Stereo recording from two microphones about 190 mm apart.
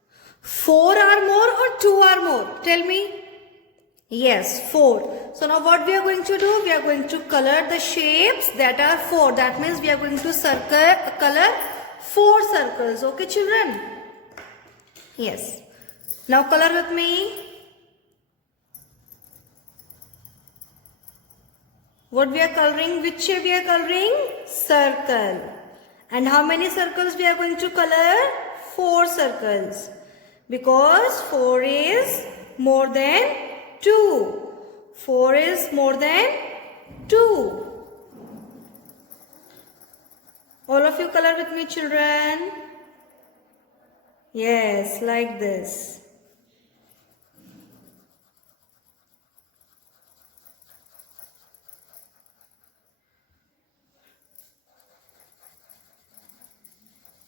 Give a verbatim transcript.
Four are more or two are more? Tell me. Yes, four. So now what we are going to do? We are going to color the shapes that are four. That means we are going to circle, color four circles. Okay, children? Yes. Now color with me. What we are coloring? Which shape we are coloring? Circle. And how many circles we are going to color? Four circles. Because four is more than two. four is more than two. All of you color with me, children. Yes, like this.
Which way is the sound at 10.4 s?
60° left (ahead or behind).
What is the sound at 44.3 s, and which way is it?
A woman's voice, 55° left (ahead or behind).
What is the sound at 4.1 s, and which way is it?
A woman's voice, 55° left (ahead or behind).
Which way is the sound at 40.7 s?
55° left (ahead or behind).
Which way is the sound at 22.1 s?
50° left (ahead or behind).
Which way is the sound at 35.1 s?
60° left (ahead or behind).